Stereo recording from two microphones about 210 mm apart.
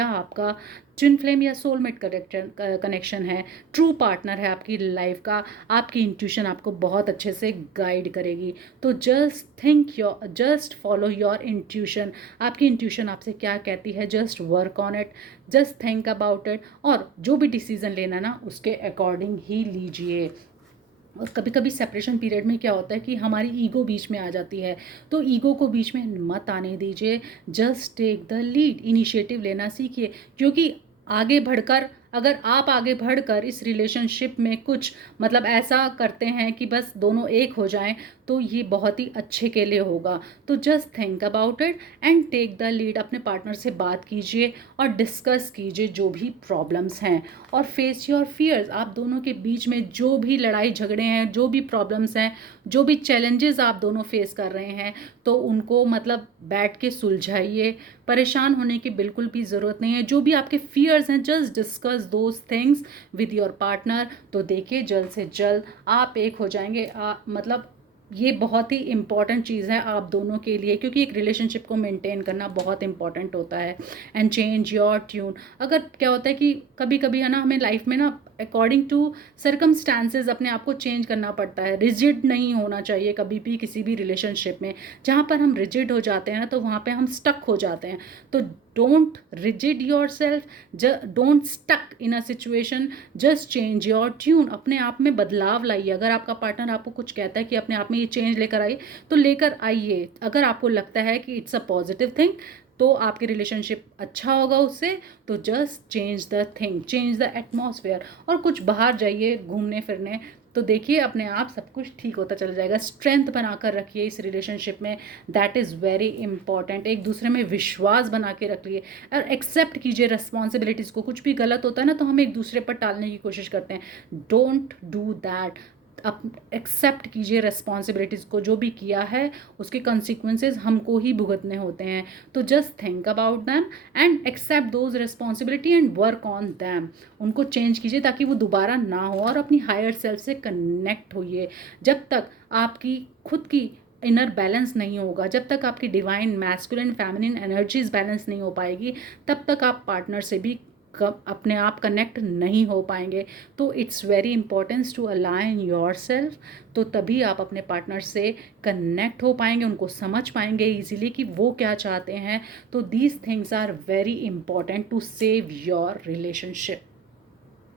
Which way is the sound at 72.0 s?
45° right (ahead or behind).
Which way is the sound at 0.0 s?
50° right (ahead or behind).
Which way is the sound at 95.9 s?
45° right (ahead or behind).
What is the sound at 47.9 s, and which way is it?
A woman's voice, 45° right (ahead or behind).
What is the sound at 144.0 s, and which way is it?
A woman's voice, 45° right (ahead or behind).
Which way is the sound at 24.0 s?
45° right (ahead or behind).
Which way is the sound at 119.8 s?
45° right (ahead or behind).